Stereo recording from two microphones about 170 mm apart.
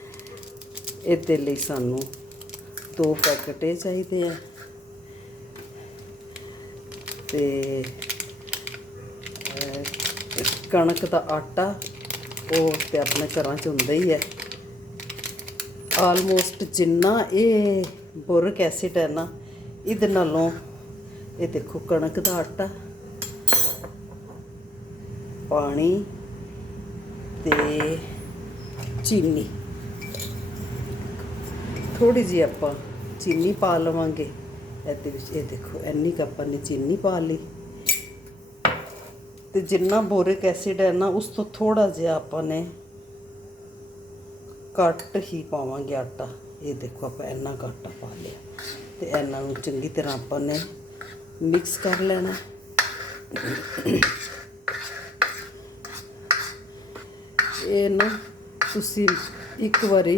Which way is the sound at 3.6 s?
15° left (ahead or behind).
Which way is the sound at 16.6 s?
20° left (ahead or behind).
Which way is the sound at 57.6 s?
25° left (ahead or behind).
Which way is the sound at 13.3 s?
10° left (ahead or behind).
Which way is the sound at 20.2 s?
5° left (ahead or behind).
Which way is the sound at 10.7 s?
10° left (ahead or behind).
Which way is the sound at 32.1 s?
15° left (ahead or behind).